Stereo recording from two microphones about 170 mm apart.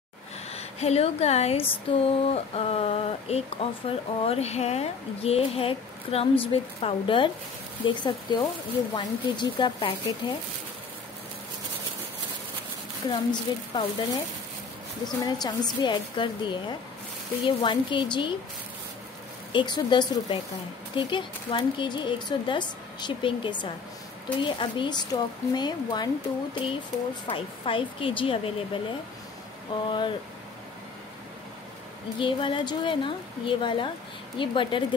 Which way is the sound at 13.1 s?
25° left (ahead or behind).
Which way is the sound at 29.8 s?
30° left (ahead or behind).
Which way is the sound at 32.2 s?
30° left (ahead or behind).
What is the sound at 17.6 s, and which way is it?
Speech, 30° left (ahead or behind).